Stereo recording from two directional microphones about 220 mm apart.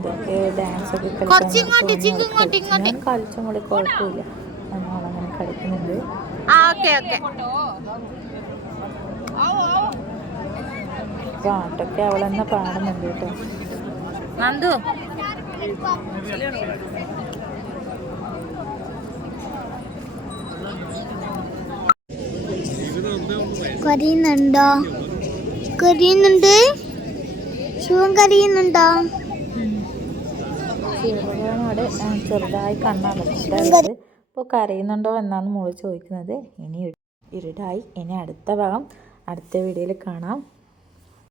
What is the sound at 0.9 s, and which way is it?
Speech, 20° right (ahead or behind).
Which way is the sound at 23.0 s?
40° right (ahead or behind).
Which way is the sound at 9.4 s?
35° right (ahead or behind).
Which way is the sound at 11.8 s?
5° right (ahead or behind).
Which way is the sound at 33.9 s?
5° right (ahead or behind).